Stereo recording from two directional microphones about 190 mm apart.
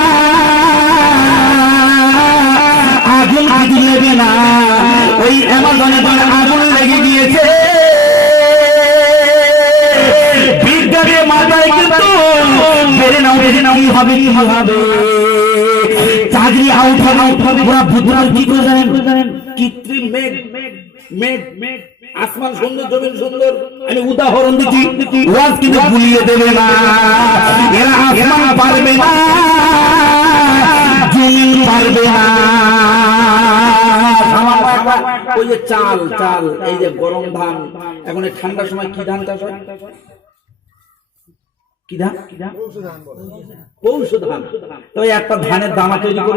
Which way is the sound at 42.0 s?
15° left (ahead or behind).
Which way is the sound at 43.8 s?
15° left (ahead or behind).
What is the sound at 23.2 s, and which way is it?
A man's voice, 15° left (ahead or behind).